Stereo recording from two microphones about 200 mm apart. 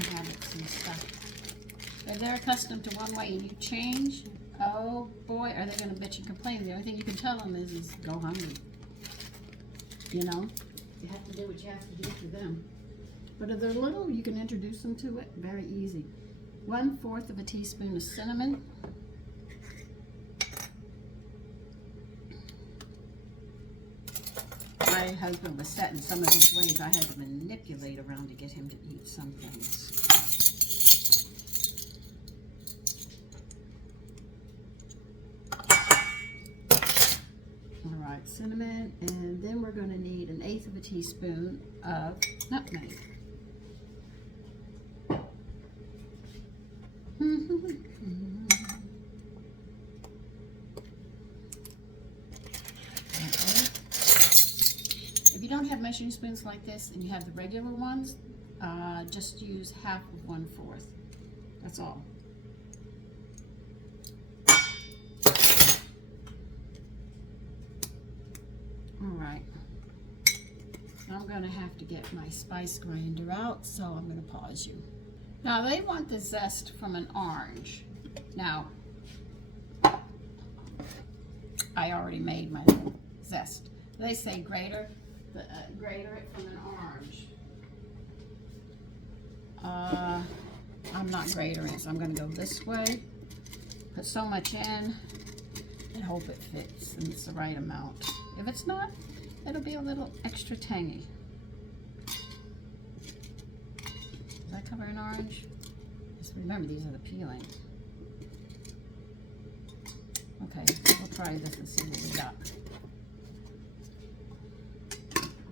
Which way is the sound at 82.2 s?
25° left (ahead or behind).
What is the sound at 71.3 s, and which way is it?
A woman's voice, 25° left (ahead or behind).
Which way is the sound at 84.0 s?
25° left (ahead or behind).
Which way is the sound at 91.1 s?
25° left (ahead or behind).